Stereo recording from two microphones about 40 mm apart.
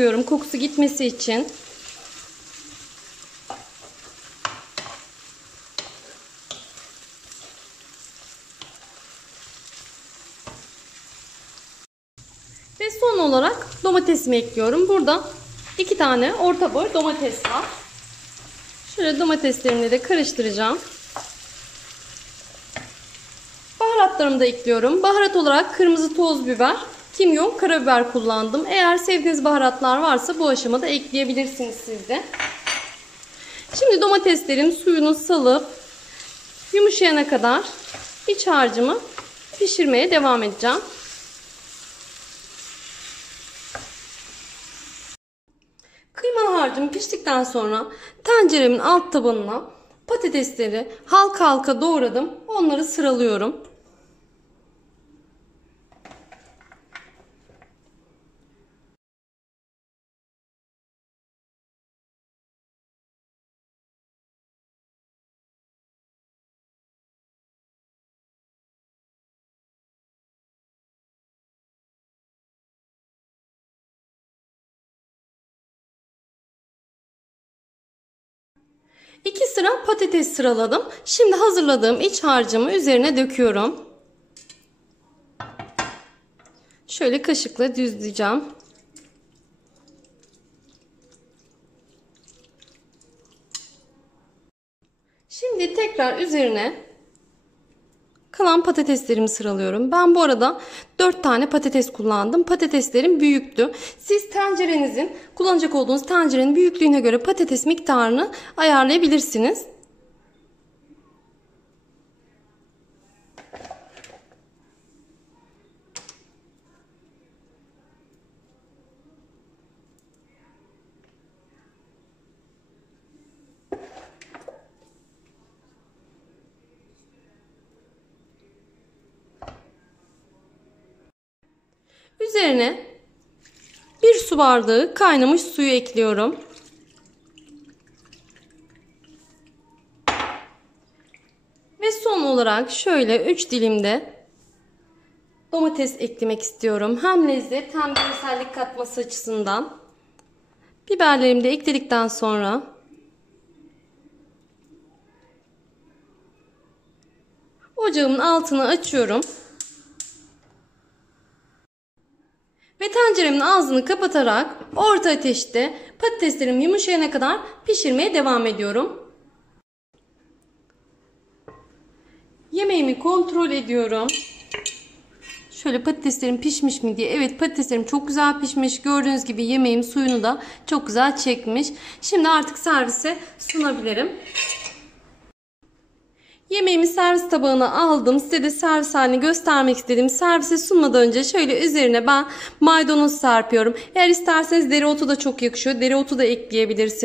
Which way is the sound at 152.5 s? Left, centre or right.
Centre.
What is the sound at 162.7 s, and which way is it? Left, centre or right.
A woman's voice, centre.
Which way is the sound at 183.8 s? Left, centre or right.
Right.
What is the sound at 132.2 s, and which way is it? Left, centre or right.
A woman's voice, centre.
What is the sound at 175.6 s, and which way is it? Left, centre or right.
A woman's voice, centre.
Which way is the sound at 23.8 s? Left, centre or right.
Centre.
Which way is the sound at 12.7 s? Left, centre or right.
Centre.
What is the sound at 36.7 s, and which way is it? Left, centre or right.
A woman's voice, left.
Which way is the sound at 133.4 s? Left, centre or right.
Centre.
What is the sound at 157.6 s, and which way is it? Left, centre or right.
Speech, centre.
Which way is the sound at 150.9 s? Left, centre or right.
Centre.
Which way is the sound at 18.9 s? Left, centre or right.
Centre.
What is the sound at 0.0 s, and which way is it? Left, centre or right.
Speech, centre.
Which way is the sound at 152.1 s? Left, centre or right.
Centre.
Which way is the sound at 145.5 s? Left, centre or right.
Centre.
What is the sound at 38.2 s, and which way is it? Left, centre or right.
A woman's voice, centre.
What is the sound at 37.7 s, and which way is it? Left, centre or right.
Stir, centre.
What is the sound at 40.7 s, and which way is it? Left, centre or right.
Frying, centre.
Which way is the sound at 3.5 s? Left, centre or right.
Centre.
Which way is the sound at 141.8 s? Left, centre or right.
Centre.